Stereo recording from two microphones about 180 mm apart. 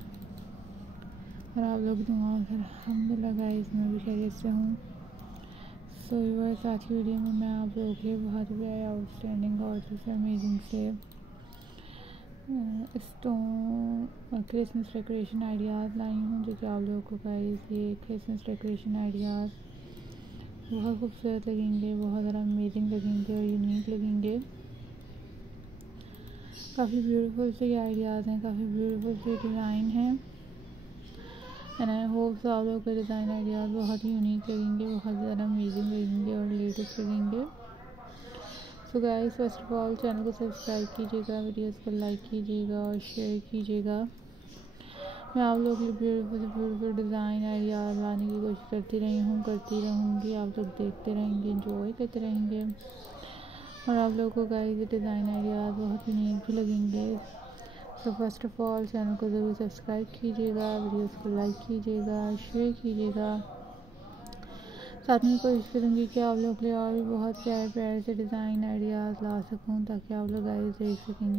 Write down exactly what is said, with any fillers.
और आप लोग दुआ कर। अल्हम्दुलिल्लाह गाइस मैं भी खैरियत से हूँ। सो व्यूअर्स, आज की वीडियो में मैं आप लोगों के लिए बहुत ही आउटस्टैंडिंग और दूसरे अमेजिंग से स्टोन क्रिसमस डेकोरेशन आइडियाज़ लाई हूँ, जो कि आप लोगों को गाइस ये क्रिसमस डेकोरेशन आइडियाज़ बहुत खूबसूरत लगेंगे, बहुत ज़्यादा अमेजिंग लगेंगे और यूनिक लगेंगे। काफ़ी ब्यूटीफुल से ये आइडियाज़ हैं, काफ़ी ब्यूटीफुल से डिज़ाइन हैं एंड आई होप सो आप लोगों के डिज़ाइन आइडियाज़ बहुत ही यूनिक लगेंगे, बहुत ज़्यादा अमेजिंग लगेंगे और लेटेस्ट लगेंगे। So guys, first of all channel को सब्सक्राइब कीजिएगा, वीडियोस को लाइक कीजिएगा और शेयर कीजिएगा। मैं आप लोगों के लिए ब्यूटीफुल ब्यूटीफुल डिज़ाइन आइडियाज़ लाने की कोशिश करती रही हूँ, करती रहूँगी। आप लोग देखते रहेंगे, इंजॉय करते रहेंगे और आप लोगों को गाइस डिज़ाइन आइडियाज़ बहुत यूनिक भी लगेंगे। तो फर्स्ट ऑफ ऑल चैनल को ज़रूर सब्सक्राइब कीजिएगा, वीडियोस को लाइक कीजिएगा, शेयर कीजिएगा। साथ में कोशिश करूँगी कि आप लोग के लिए और भी बहुत प्यारे प्यारे से डिज़ाइन आइडियाज़ ला सकूँ, ताकि आप लोग गाइस देख सकेंगे।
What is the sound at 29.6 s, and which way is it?
Speech, 35° right (ahead or behind).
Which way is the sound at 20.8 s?
35° right (ahead or behind).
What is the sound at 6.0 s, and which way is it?
Speech, 35° right (ahead or behind).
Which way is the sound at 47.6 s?
25° right (ahead or behind).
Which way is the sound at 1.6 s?
45° right (ahead or behind).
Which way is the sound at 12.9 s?
30° right (ahead or behind).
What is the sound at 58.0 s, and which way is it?
Speech, 15° right (ahead or behind).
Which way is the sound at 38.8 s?
25° right (ahead or behind).